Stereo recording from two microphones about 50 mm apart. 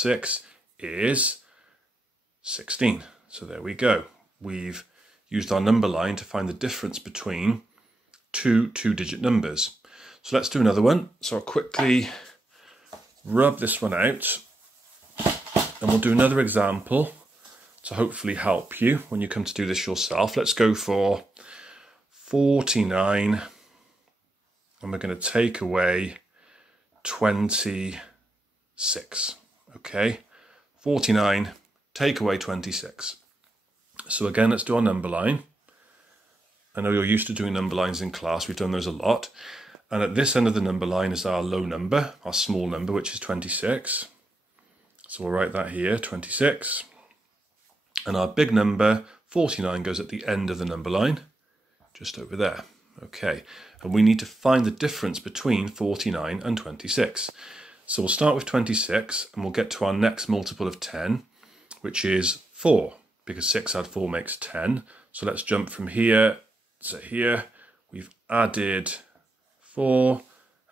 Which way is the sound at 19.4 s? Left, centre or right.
Centre.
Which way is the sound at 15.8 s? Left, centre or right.
Right.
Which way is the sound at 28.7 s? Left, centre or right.
Centre.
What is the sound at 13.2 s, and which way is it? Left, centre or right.
Speech, right.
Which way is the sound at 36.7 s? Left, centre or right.
Right.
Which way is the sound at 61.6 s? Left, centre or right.
Centre.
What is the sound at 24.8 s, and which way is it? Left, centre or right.
Speech, centre.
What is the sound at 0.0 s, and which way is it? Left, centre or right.
Speech, right.